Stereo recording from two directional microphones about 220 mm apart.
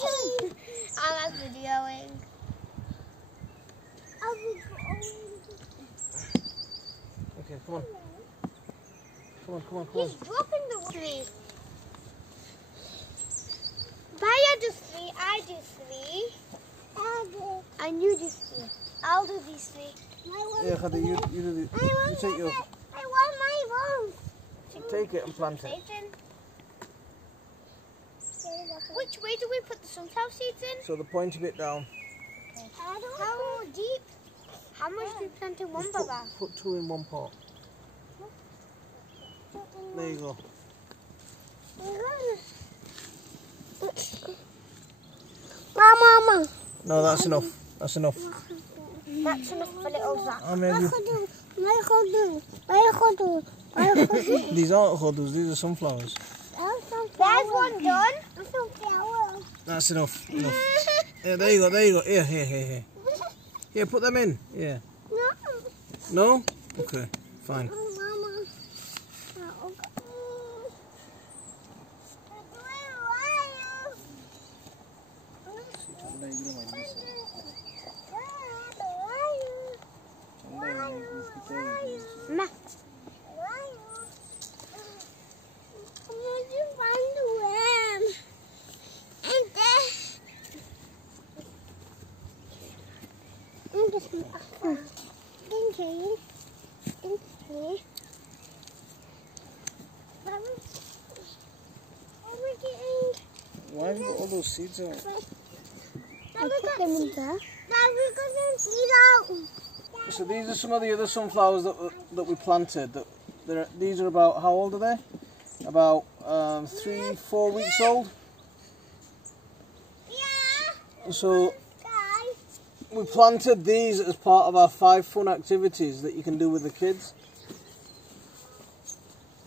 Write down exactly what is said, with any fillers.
I'm not videoing. I'll be going. Okay, come on. Come on, come on, come on. He's dropping the tree. Baya do three, I do three. I'll do. And you do three. I'll do these three. Yeah, Khadi, you, you do the. I want you take yours. I want my own. Take it and plant it. Which way do we put the sunflower seeds in? So the point of it down. Okay. How deep? How much do you plant in one, put, Baba? Put two in one pot. There you go. Mama. No, that's enough. That's enough. That's enough for little Zach. Oh, maybe. These aren't khudus, these are sunflowers. There's one done. That's enough. enough. Yeah, there you go, there you go. Here, here, here, here. Here, put them in. Yeah. No. No? Okay, fine. Ma. Why have you got all those seeds out? I put them in there. So these are some of the other sunflowers that that we planted. That they're, these are about, how old are they? About um, three, four weeks old. Yeah. So we planted these as part of our five fun activities that you can do with the kids.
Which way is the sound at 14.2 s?
Centre (ahead or behind).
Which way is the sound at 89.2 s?
50° left (ahead or behind).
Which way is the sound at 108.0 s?
50° right (ahead or behind).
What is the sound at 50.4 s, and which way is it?
Speech, 50° right (ahead or behind).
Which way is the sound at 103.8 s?
35° right (ahead or behind).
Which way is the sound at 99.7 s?
50° left (ahead or behind).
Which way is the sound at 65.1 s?
45° right (ahead or behind).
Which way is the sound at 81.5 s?
40° right (ahead or behind).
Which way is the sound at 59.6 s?
40° right (ahead or behind).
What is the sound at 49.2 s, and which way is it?
Speech, 10° left (ahead or behind).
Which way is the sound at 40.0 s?
10° right (ahead or behind).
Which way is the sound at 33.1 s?
15° left (ahead or behind).